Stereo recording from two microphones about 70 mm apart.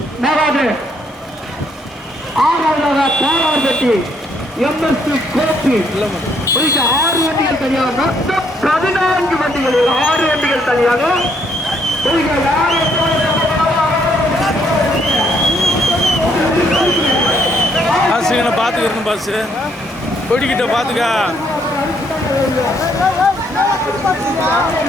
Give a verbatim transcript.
நாலாவது ஆறாவதாக பாலார்பட்டி எம்எஸ் கோபி உள்ளிட்ட ஆறு வண்டிகள் தனியாக மொத்தம் பதினான்கு வண்டிகளில் ஆறு வண்டிகள் தனியாக பாத்துக்கிறேன் பஸ் கொடிக்கிட்ட பாத்துக்க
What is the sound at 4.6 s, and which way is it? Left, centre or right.
Speech, centre.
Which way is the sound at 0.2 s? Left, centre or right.
Centre.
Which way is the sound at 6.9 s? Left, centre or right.
Right.